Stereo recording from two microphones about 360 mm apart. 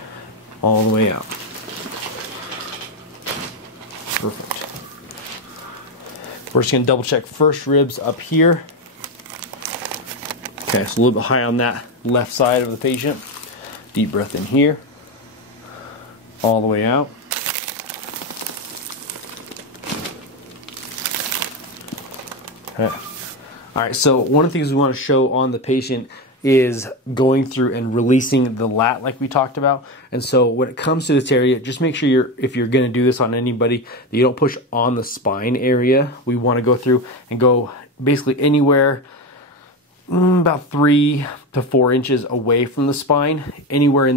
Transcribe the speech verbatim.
all the way out. Perfect. We're just going to double check first ribs up here. Okay, so a little bit high on that left side of the patient. Deep breath in here, all the way out. Okay. All right, so one of the things we want to show on the patient is going through and releasing the lat like we talked about. And so when it comes to this area, just make sure you're, if you're going to do this on anybody, that you don't push on the spine area. We want to go through and go basically anywhere mm, about three to four inches away from the spine, anywhere in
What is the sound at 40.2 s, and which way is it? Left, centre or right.
Speech, left.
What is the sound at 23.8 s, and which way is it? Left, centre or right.
Speech, left.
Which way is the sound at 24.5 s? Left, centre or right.
Left.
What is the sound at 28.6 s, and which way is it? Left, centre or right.
Speech, left.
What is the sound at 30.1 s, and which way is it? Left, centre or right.
Speech, left.